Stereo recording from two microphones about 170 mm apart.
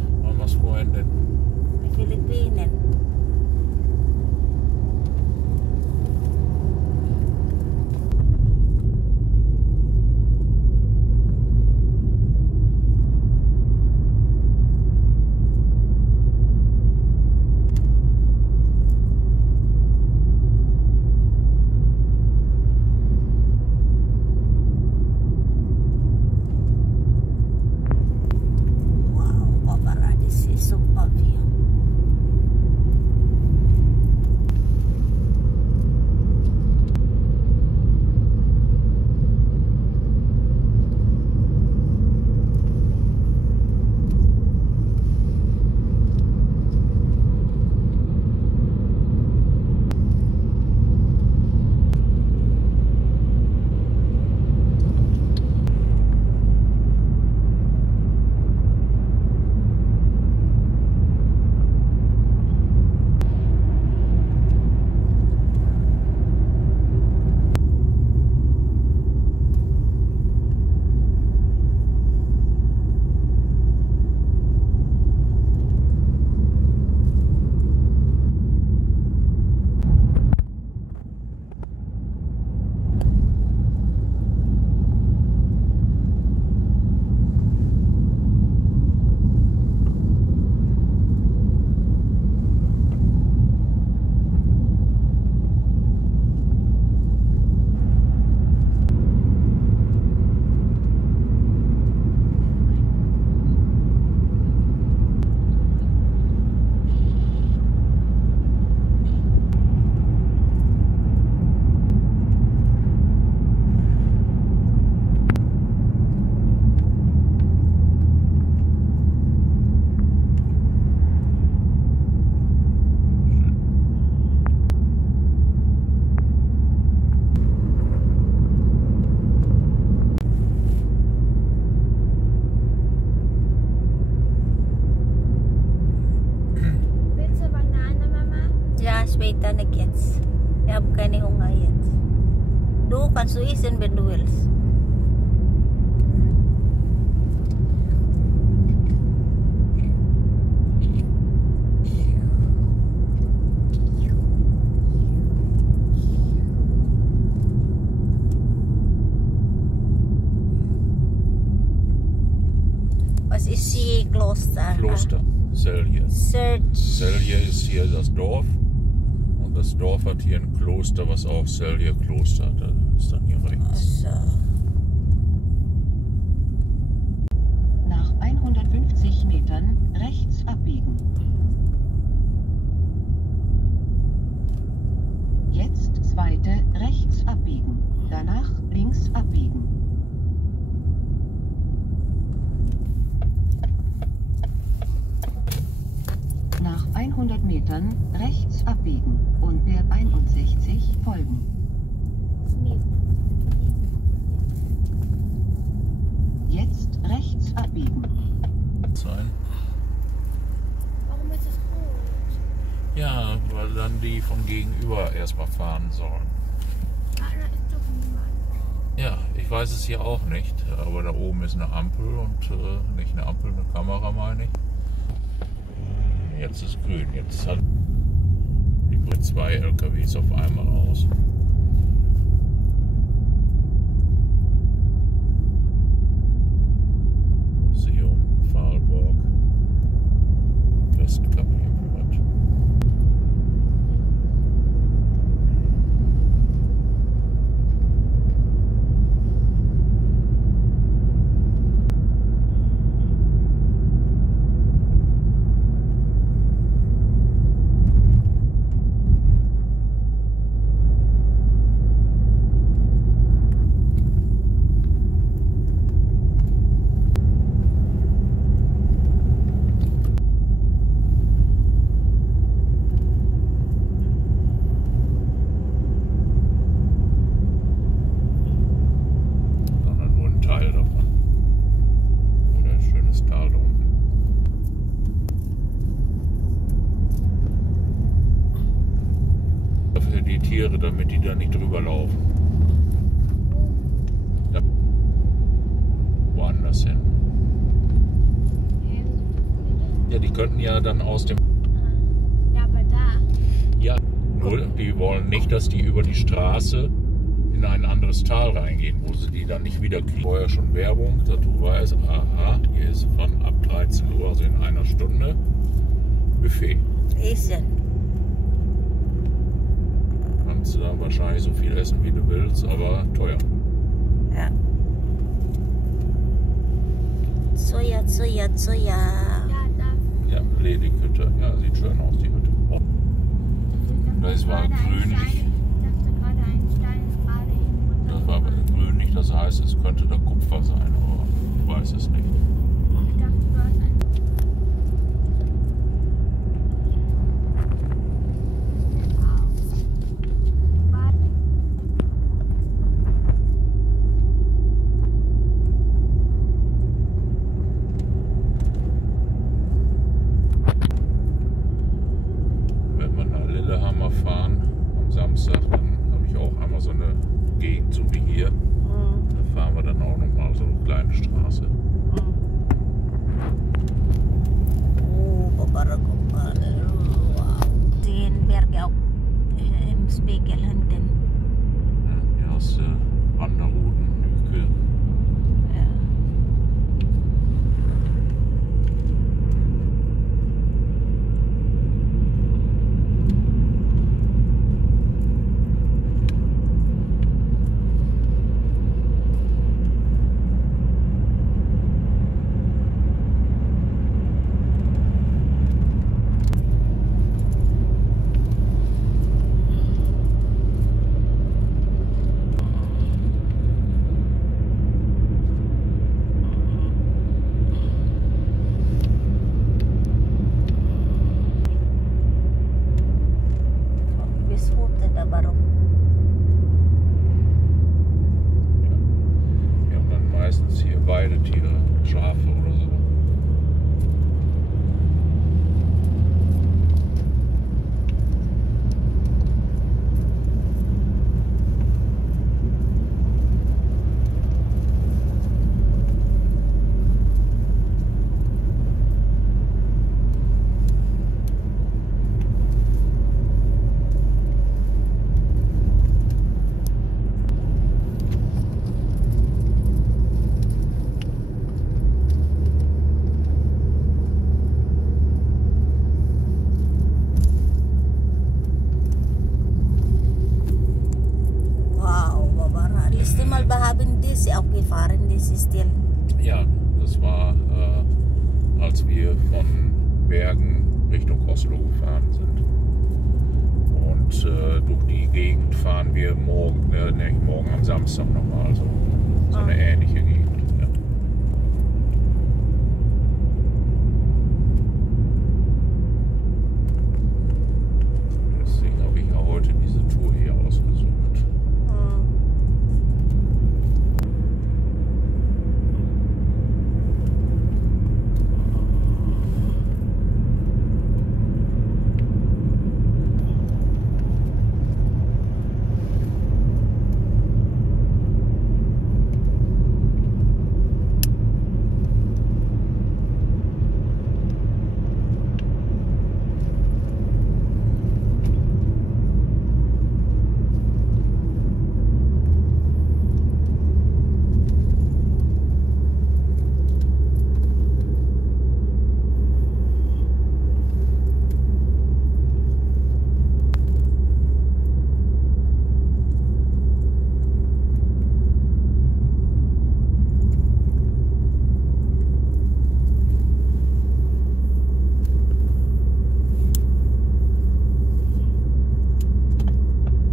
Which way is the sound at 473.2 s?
30° left (ahead or behind).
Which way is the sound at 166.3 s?
10° left (ahead or behind).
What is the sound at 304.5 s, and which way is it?
Speech, 90° right.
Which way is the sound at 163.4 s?
5° left (ahead or behind).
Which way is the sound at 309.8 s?
75° right (ahead or behind).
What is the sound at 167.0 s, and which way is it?
Speech, 55° right (ahead or behind).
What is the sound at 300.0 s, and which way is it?
Speech, 80° right.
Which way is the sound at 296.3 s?
85° right.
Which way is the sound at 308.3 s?
70° right (ahead or behind).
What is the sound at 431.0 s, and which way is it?
Vehicle, 90° right.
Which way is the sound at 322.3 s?
90° right.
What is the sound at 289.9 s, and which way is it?
Vehicle, 75° right (ahead or behind).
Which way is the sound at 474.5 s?
25° left (ahead or behind).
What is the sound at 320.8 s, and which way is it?
Speech, 80° right.